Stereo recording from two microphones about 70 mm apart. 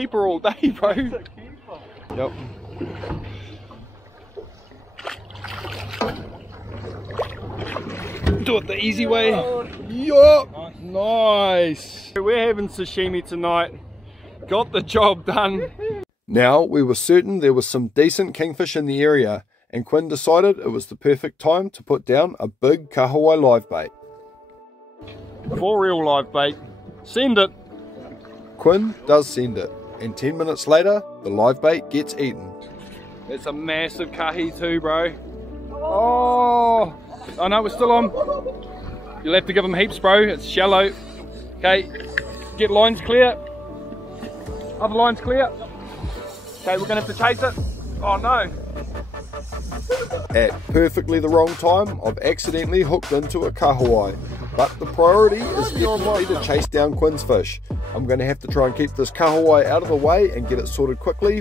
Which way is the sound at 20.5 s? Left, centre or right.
Left.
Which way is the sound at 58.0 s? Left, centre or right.
Left.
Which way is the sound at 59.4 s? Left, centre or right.
Centre.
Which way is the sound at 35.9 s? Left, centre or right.
Left.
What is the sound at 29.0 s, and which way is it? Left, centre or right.
Speech, centre.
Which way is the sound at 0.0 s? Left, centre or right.
Centre.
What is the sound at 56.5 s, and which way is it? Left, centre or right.
Speech, left.